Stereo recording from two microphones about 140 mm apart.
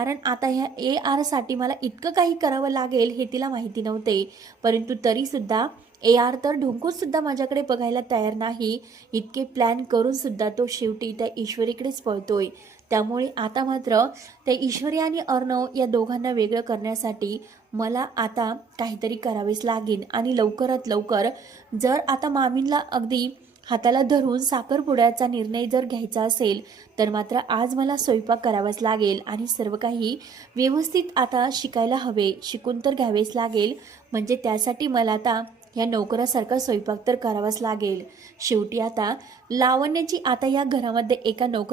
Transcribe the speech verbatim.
कारण आता ह्या ए आर साठी मला इतकं काही करावं लागेल हे तिला माहिती नव्हते, परंतु तरीसुद्धा ए आर तर ढुंकून सुद्धा माझ्याकडे बघायला तयार नाही. इतके प्लॅन करून सुद्धा तो शेवटी त्या ईश्वरीकडेच पळतोय. त्यामुळे आता मात्र त्या ईश्वरी आणि अर्णव या दोघांना वेगळं करण्यासाठी मला आता काहीतरी करावेच लागेल. आणि लवकरात लवकर जर आता मामींना अगदी हाताला धरून साखरपुड्याचा निर्णय जर घ्यायचा असेल तर मात्र आज मला स्वयंपाक करावाच लागेल आणि सर्व काही व्यवस्थित आता शिकायला हवे, शिकून तर घ्यावेच लागेल. म्हणजे त्यासाठी मला आता या नोकरासारखा स्वयंपाक तर करावाच लागेल. शेवटी आता लावण्याची आता या घरामध्ये एका नोकर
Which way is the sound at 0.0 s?
25° right (ahead or behind).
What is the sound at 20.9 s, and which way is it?
A woman's voice, 25° right (ahead or behind).